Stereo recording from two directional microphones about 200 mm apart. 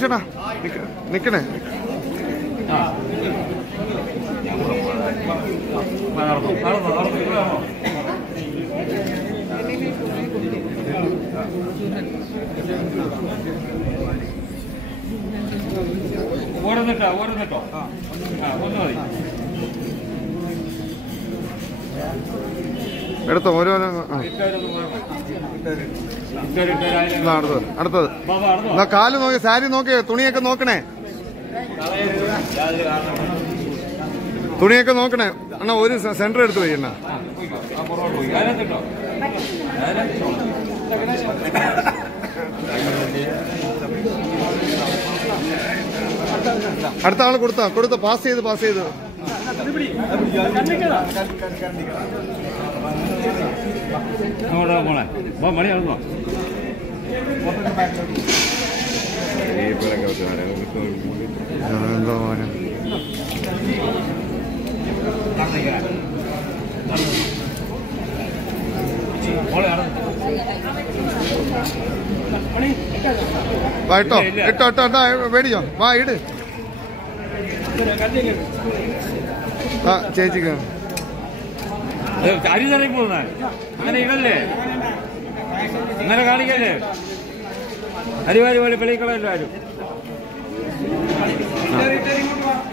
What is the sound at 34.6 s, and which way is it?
Speech, centre (ahead or behind).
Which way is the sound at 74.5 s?
20° right (ahead or behind).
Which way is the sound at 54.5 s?
45° left (ahead or behind).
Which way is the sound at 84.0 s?
55° right (ahead or behind).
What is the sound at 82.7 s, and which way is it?
A man's voice, 40° right (ahead or behind).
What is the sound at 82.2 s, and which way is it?
A man's voice, 60° right (ahead or behind).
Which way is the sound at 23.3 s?
10° left (ahead or behind).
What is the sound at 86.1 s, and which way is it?
A man's voice, 50° right (ahead or behind).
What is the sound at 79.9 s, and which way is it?
Speech, 20° right (ahead or behind).